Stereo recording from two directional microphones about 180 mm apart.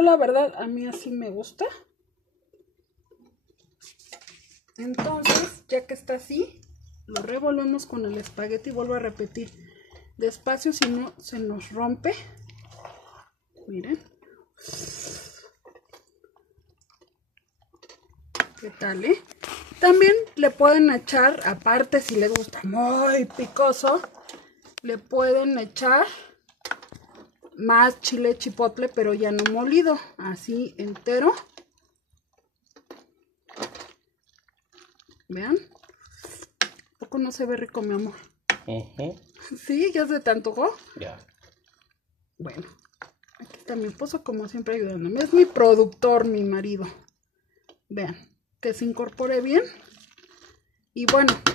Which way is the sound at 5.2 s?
55° left (ahead or behind).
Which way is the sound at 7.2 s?
45° left (ahead or behind).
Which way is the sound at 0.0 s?
45° left (ahead or behind).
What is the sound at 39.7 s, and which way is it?
Speech, 50° left (ahead or behind).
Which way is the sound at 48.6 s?
50° left (ahead or behind).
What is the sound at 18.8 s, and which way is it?
Speech, 50° left (ahead or behind).